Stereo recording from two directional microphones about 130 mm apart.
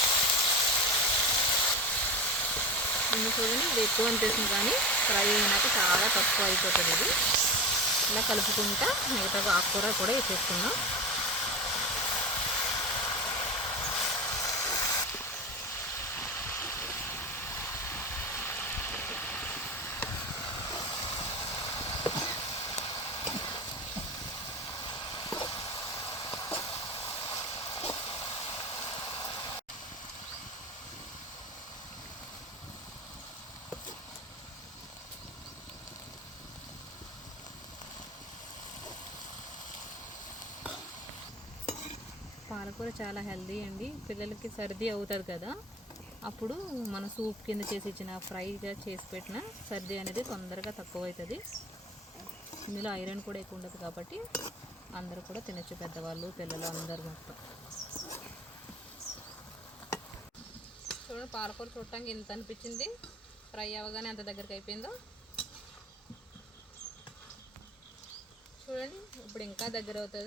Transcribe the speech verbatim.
చూడండి ఇది ఎక్కువ అనిపిస్తుంది కానీ ఫ్రై అయినాక చాలా తక్కువ అయిపోతుంది. ఇది ఇలా కలుపుకుంటా మిగతా ఆకుకూర కూడా వేసేసుకున్నాం. పాలకూర చాలా హెల్దీ అండి. పిల్లలకి సర్ది అవుతుంది కదా, అప్పుడు మన సూప్ కింద చేసి ఇచ్చిన ఫ్రైగా చేసి పెట్టిన సర్ది అనేది తొందరగా తక్కువ అవుతుంది. ఇందులో ఐరన్ కూడా ఎక్కువ ఉండదు కాబట్టి అందరూ కూడా తినచ్చు, పెద్దవాళ్ళు పిల్లలు అందరూ మొత్తం. చూడండి పాలకూర చూడటానికి ఇంత అనిపించింది, ఫ్రై అవ్వగానే ఎంత దగ్గరికి అయిపోయిందో చూడండి. ఇప్పుడు ఇంకా దగ్గర అవుతుంది.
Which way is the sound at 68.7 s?
5° left (ahead or behind).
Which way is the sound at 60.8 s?
5° left (ahead or behind).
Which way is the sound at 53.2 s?
Centre (ahead or behind).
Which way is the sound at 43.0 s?
5° right (ahead or behind).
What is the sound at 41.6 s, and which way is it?
Stir, 60° left (ahead or behind).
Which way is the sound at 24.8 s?
30° left (ahead or behind).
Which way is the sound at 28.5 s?
30° left (ahead or behind).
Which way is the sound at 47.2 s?
10° right (ahead or behind).